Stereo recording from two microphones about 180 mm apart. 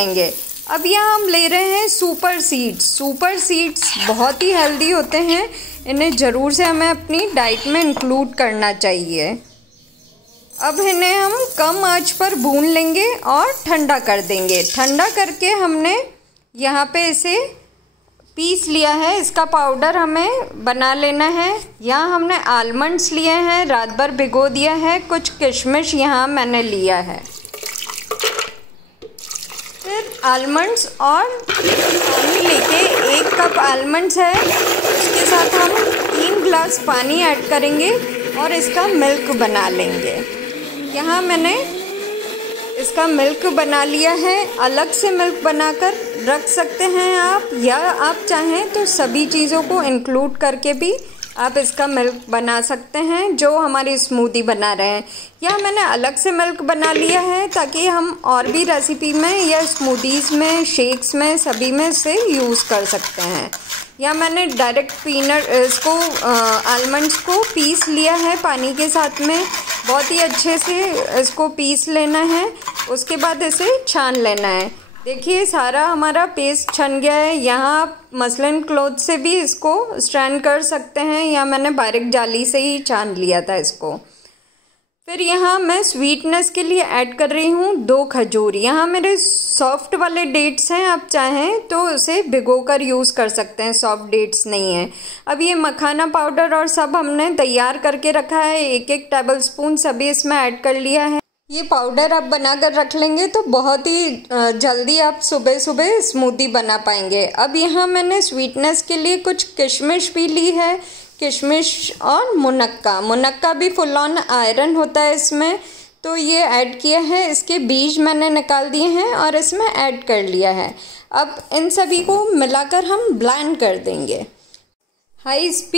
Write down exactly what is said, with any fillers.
अब यहाँ हम ले रहे हैं सुपर सीड्स। सुपर सीड्स बहुत ही हेल्दी होते हैं, इन्हें ज़रूर से हमें अपनी डाइट में इंक्लूड करना चाहिए। अब इन्हें हम कम आंच पर भून लेंगे और ठंडा कर देंगे। ठंडा करके हमने यहाँ पे इसे पीस लिया है, इसका पाउडर हमें बना लेना है। यहाँ हमने आलमंड्स लिए हैं, रात भर भिगो दिया है। कुछ किशमिश यहाँ मैंने लिया है। फिर आलमंड्स और पानी लेके, एक कप आलमंड्स है, उसके साथ हम तीन ग्लास पानी ऐड करेंगे और इसका मिल्क बना लेंगे। यहाँ मैंने इसका मिल्क बना लिया है। अलग से मिल्क बनाकर रख सकते हैं आप, या आप चाहें तो सभी चीज़ों को इंक्लूड करके भी आप इसका मिल्क बना सकते हैं जो हमारी स्मूदी बना रहे हैं। या मैंने अलग से मिल्क बना लिया है ताकि हम और भी रेसिपी में या स्मूदीज़ में, शेक्स में, सभी में से यूज़ कर सकते हैं। या मैंने डायरेक्ट पीनट इसको आलमंड्स को पीस लिया है पानी के साथ में। बहुत ही अच्छे से इसको पीस लेना है, उसके बाद इसे छान लेना है। देखिए सारा हमारा पेस्ट छन गया है। यहाँ आप मसलिन क्लॉथ से भी इसको स्ट्रैंड कर सकते हैं, या मैंने बारीक जाली से ही छान लिया था इसको। फिर यहाँ मैं स्वीटनेस के लिए ऐड कर रही हूँ दो खजूर। यहाँ मेरे सॉफ्ट वाले डेट्स हैं, आप चाहें तो उसे भिगोकर यूज़ कर सकते हैं, सॉफ्ट डेट्स नहीं है। अब ये मखाना पाउडर और सब हमने तैयार करके रखा है, एक एक टेबल स्पून सभी इसमें ऐड कर लिया है। ये पाउडर आप बनाकर रख लेंगे तो बहुत ही जल्दी आप सुबह सुबह स्मूदी बना पाएंगे। अब यहाँ मैंने स्वीटनेस के लिए कुछ किशमिश भी ली है, किशमिश और मुनक्का। मुनक्का भी फुल ऑन आयरन होता है इसमें, तो ये ऐड किया है। इसके बीज मैंने निकाल दिए हैं और इसमें ऐड कर लिया है। अब इन सभी को मिलाकर हम ब्लेंड कर देंगे। High speed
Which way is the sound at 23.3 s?
5° right (ahead or behind).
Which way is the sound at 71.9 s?
10° right (ahead or behind).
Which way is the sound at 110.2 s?
60° left (ahead or behind).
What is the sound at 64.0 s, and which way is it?
A woman's voice, 10° right (ahead or behind).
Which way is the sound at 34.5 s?
20° left (ahead or behind).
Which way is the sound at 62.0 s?
35° left (ahead or behind).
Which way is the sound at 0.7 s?
5° left (ahead or behind).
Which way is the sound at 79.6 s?
5° left (ahead or behind).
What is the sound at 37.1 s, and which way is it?
A woman's voice, centre (ahead or behind).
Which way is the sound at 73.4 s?
30° left (ahead or behind).